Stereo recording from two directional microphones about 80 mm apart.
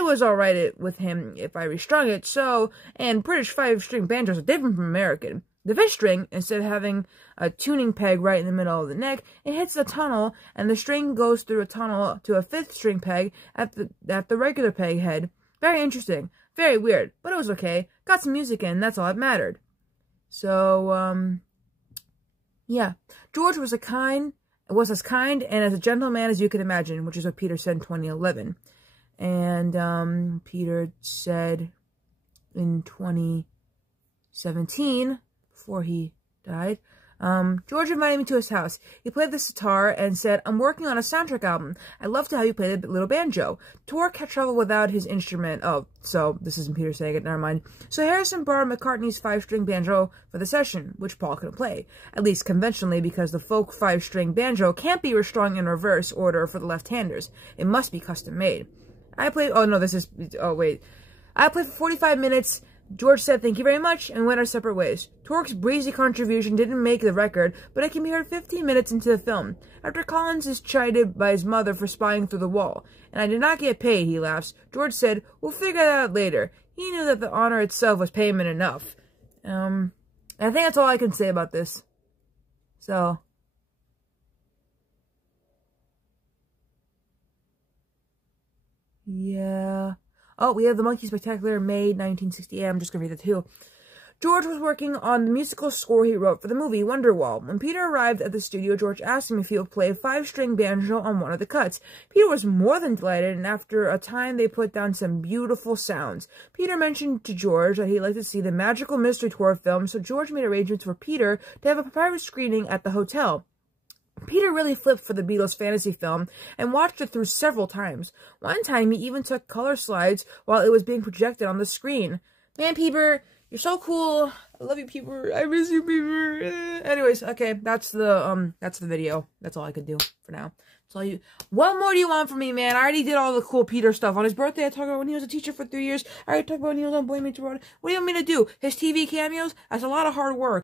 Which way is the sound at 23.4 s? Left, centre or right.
Right.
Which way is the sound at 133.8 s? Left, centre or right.
Centre.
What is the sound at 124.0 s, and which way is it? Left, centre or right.
Speech, centre.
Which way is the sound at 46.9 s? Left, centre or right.
Right.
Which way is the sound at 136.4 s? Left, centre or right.
Centre.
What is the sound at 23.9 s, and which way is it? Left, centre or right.
A woman's voice, right.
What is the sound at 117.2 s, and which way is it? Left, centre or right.
A woman's voice, right.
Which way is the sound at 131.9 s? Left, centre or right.
Centre.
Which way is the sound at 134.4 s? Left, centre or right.
Centre.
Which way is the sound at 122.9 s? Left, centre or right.
Right.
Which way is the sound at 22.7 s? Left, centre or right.
Right.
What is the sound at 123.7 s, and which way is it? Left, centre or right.
Speech, centre.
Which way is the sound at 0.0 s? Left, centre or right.
Right.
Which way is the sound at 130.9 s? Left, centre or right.
Centre.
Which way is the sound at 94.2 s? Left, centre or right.
Right.